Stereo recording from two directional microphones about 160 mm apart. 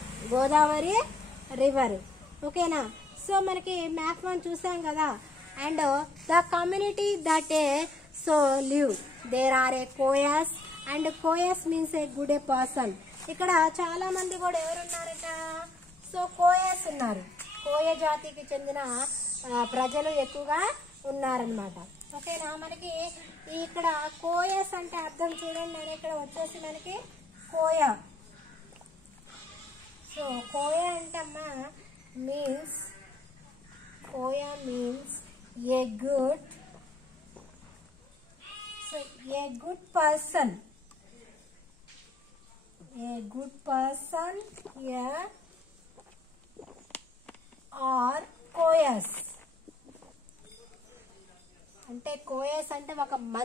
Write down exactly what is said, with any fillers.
Godavari river. ఓకేనా. So మనకి map one చూసాం కదా. And the community that A so live there are A కోయాస్ and కోయాస్ means a good A person. ఇక్కడ చాలా మంది కూడా ఎవరున్నారట, సో కోయాస్ ఉన్నారు. కోయ జాతికి చెందిన ప్రజలు ఎక్కువగా ఉన్నారనమాట. ఓకేనా. మనకి ఇక్కడ కోయాస్ అంటే అర్థం చూడండి. నేను ఇక్కడ వచ్చేసి మనకి కోయ, సో కోయ అంటే అమ్మా means Koya means a good, so a good person, a good person are కోయస్ అంటే కోయస్ అంటే ఒక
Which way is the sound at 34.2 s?
15° right (ahead or behind).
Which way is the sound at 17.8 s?
10° right (ahead or behind).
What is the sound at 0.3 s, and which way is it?
A woman's voice, 5° right (ahead or behind).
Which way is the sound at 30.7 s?
15° right (ahead or behind).